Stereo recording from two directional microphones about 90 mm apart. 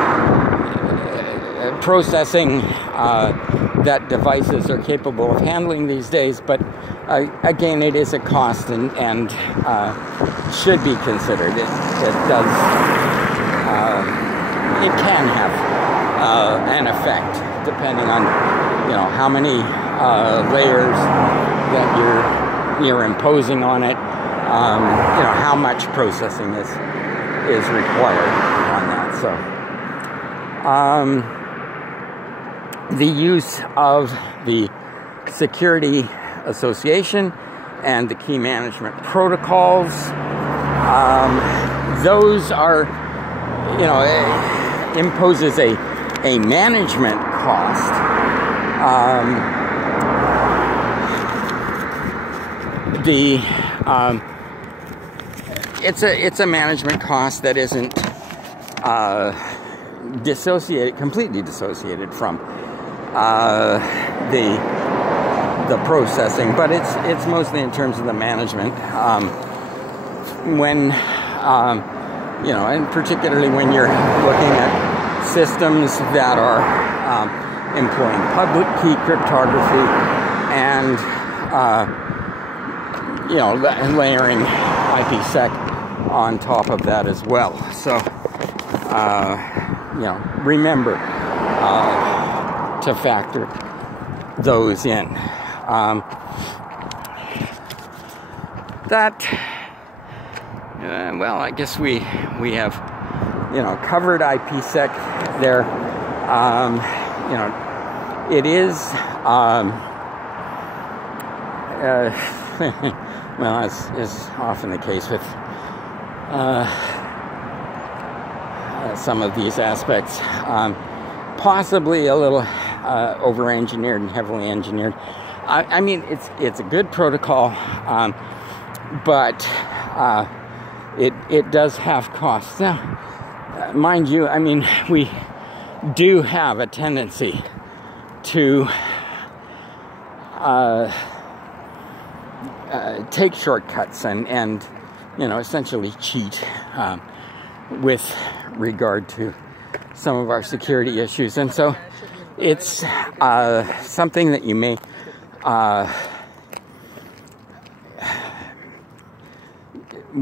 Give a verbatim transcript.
processing uh, that devices are capable of handling these days. But uh, again, it is a cost and, and uh, should be considered. It, it does, uh, it can have uh, an effect depending on, you know, how many uh, layers that you're you're imposing on it. Um, you know, how much processing is is required on that. So, um, the use of the Security Association and the key management protocols, um, those are, you know, it imposes a a management cost. Um, the um, it's a it's a management cost that isn't uh, dissociated, completely dissociated from uh, the the processing, but it's it's mostly in terms of the management. Um, when um, you know, and particularly when you're looking at systems that are um, employing public key cryptography and uh, you know, layering IPsec on top of that as well. So, uh, you know, remember uh, to factor those in. Um, that, uh, well, I guess we we have, you know, covered IPsec there. Um, you know, it is, um, uh, well, as is often the case with uh, uh, some of these aspects, um, possibly a little uh, over-engineered and heavily engineered. I, I mean, it's it's a good protocol, um, but uh, it it does have costs. Now, uh, mind you, I mean, we do have a tendency to uh, uh, take shortcuts and, and, you know, essentially cheat um, with regard to some of our security issues. And so it's uh, something that you may uh,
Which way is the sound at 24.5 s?
50° left (ahead or behind).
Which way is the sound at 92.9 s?
60° left (ahead or behind).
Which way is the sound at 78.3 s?
30° left (ahead or behind).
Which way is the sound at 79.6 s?
30° right (ahead or behind).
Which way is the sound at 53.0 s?
55° left (ahead or behind).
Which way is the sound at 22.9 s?
55° left (ahead or behind).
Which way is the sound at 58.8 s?
30° left (ahead or behind).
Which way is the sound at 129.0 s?
55° left (ahead or behind).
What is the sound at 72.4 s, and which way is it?
Speech, 45° left (ahead or behind).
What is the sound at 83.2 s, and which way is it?
A man's voice, 60° left (ahead or behind).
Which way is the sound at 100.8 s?
10° right (ahead or behind).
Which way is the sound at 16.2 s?
50° left (ahead or behind).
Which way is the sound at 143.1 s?
45° left (ahead or behind).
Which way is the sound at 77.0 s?
35° left (ahead or behind).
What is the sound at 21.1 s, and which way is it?
Speech, 20° right (ahead or behind).